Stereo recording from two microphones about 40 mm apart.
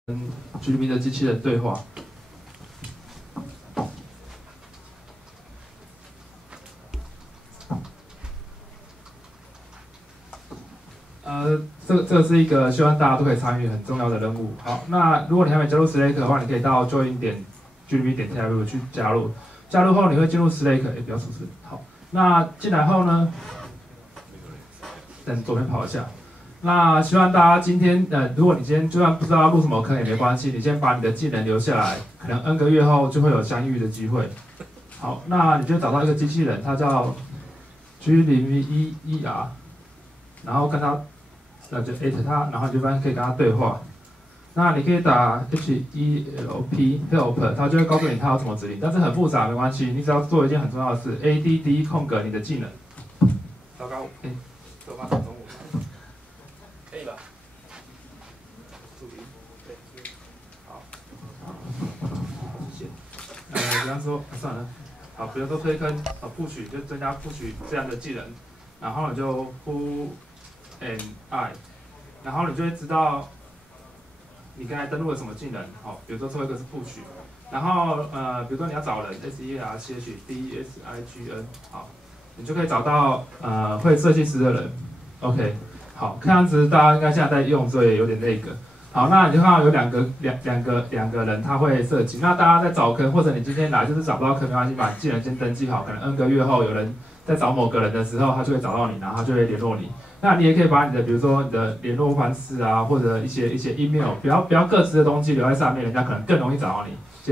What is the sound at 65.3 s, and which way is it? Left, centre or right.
Speech, centre.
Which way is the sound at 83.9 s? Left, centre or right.
Right.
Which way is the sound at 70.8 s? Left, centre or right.
Centre.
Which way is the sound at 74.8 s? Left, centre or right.
Centre.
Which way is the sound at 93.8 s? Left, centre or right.
Centre.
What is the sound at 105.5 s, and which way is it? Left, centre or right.
Speech, centre.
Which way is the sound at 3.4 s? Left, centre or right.
Right.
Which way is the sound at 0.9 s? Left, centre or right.
Centre.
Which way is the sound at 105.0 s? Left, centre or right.
Centre.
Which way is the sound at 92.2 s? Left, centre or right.
Centre.